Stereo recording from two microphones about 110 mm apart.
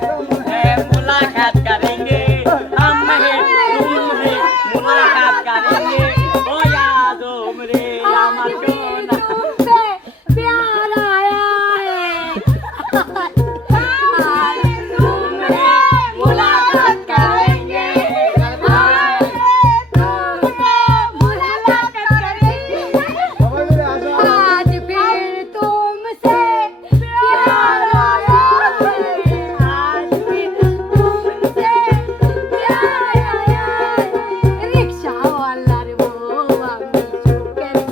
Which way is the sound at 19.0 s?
10° right (ahead or behind).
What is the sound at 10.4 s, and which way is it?
Child singing, 10° right (ahead or behind).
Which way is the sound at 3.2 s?
70° left (ahead or behind).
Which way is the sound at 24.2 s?
10° right (ahead or behind).